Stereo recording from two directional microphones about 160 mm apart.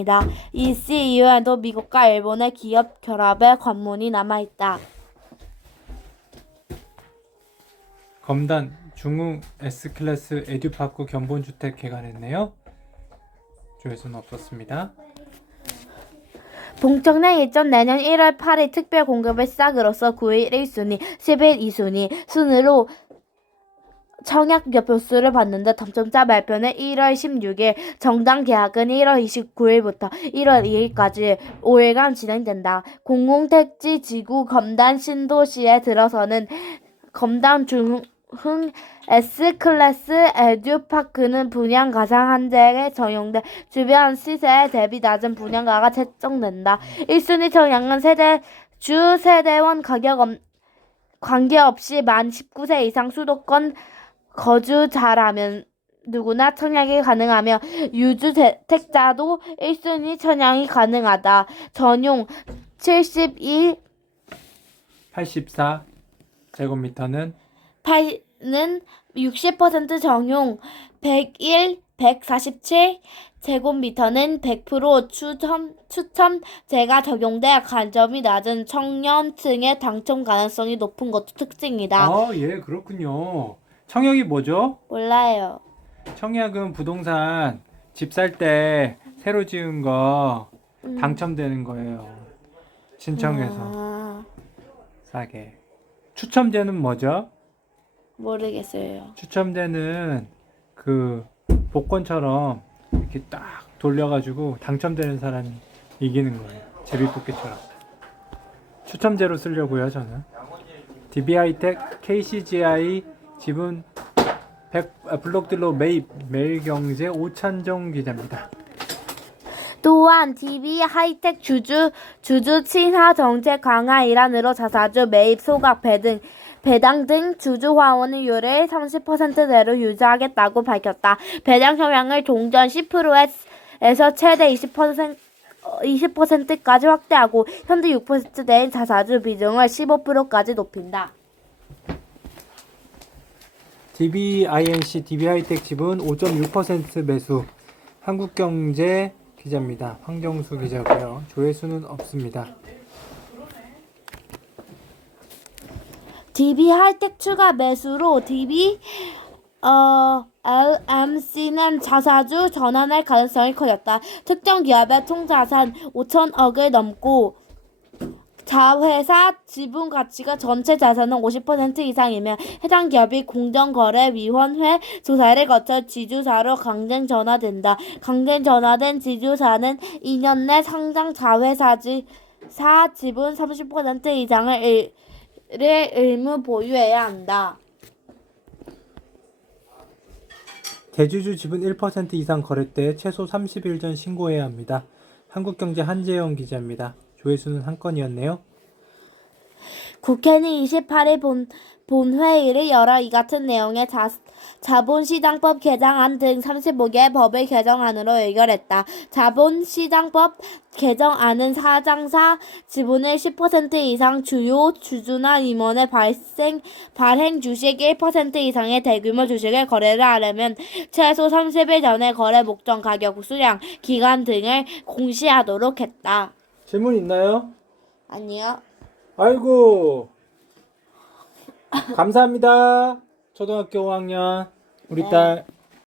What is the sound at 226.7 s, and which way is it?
Speech, 15° right (ahead or behind).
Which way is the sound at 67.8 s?
35° left (ahead or behind).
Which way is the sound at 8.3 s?
Centre (ahead or behind).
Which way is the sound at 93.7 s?
30° left (ahead or behind).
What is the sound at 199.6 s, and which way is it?
A woman's voice, 30° left (ahead or behind).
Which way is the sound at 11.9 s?
15° left (ahead or behind).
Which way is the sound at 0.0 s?
40° left (ahead or behind).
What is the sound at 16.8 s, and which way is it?
A woman's voice, 15° left (ahead or behind).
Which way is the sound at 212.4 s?
40° left (ahead or behind).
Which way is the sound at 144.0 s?
10° right (ahead or behind).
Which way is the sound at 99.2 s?
10° left (ahead or behind).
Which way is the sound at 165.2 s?
40° left (ahead or behind).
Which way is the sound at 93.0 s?
Centre (ahead or behind).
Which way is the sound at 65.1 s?
5° left (ahead or behind).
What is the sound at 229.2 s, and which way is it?
Speech, 15° right (ahead or behind).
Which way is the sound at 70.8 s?
35° left (ahead or behind).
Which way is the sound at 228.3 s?
40° left (ahead or behind).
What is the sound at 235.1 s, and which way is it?
Speech, 10° right (ahead or behind).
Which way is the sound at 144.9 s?
10° left (ahead or behind).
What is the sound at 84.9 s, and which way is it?
A child's voice, 35° left (ahead or behind).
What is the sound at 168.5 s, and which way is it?
Speech, 45° left (ahead or behind).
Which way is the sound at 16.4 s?
20° left (ahead or behind).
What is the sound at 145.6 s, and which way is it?
Speech, 10° right (ahead or behind).